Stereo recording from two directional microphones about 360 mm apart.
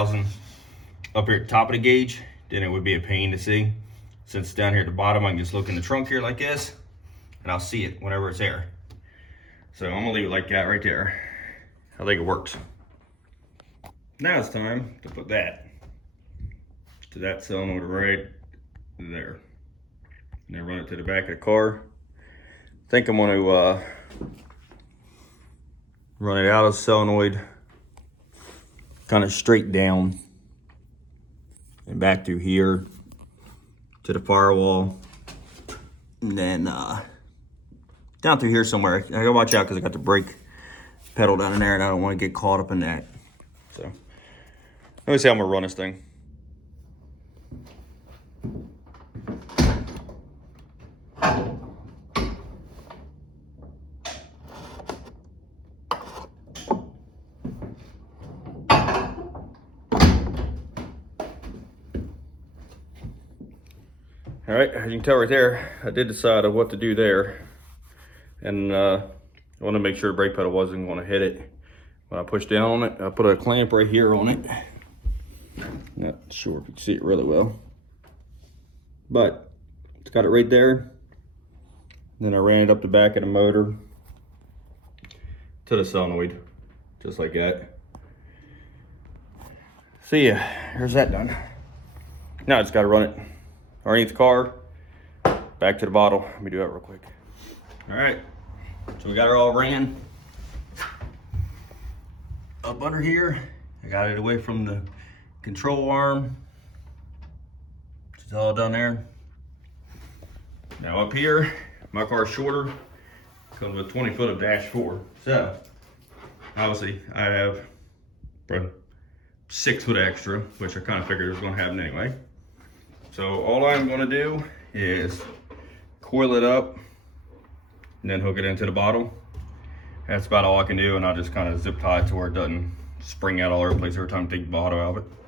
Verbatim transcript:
up here at the top of the gauge, then it would be a pain to see. Since it's down here at the bottom, I can just look in the trunk here like this, and I'll see it whenever it's there. So I'm gonna leave it like that right there. I think it works. Now it's time to put that to that solenoid right there. And then run it to the back of the car. I think I'm gonna uh, run it out of the solenoid, kind of straight down and back through here to the firewall, and then uh, down through here somewhere. I gotta watch out because I got the brake pedal down in there and I don't want to get caught up in that. So let me see how I'm gonna run this thing. All right, as you can tell right there, I did decide of what to do there. And uh, I want to make sure the brake pedal wasn't going to hit it. When I push down on it, I put a clamp right here on it. Not sure if you can see it really well, but it's got it right there. Then I ran it up the back of the motor to the solenoid, just like that. So yeah, here's that done. Now I just got to run it underneath the car, back to the bottle. Let me do that real quick. All right, so we got her all ran up under here. I got it away from the control arm. It's all done there. Now up here, my car's shorter, comes with twenty foot of dash four. So obviously I have six foot extra, which I kind of figured it was going to happen anyway. So all I'm going to do is coil it up and then hook it into the bottle. That's about all I can do, and I'll just kind of zip tie it to where it doesn't spring out all over the place every time I take the bottle out of it.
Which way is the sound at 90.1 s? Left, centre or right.
Centre.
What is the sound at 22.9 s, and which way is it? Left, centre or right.
Speech, centre.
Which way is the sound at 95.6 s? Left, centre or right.
Centre.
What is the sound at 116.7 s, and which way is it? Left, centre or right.
Speech, centre.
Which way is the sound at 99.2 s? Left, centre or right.
Centre.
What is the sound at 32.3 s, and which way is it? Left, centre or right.
Speech, centre.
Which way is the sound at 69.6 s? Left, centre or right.
Centre.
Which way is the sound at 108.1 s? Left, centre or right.
Centre.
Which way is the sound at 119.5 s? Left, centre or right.
Centre.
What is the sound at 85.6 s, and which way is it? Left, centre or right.
Speech, centre.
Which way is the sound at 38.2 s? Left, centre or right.
Centre.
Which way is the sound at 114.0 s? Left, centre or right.
Left.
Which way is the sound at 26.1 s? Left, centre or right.
Centre.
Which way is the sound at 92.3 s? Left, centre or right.
Centre.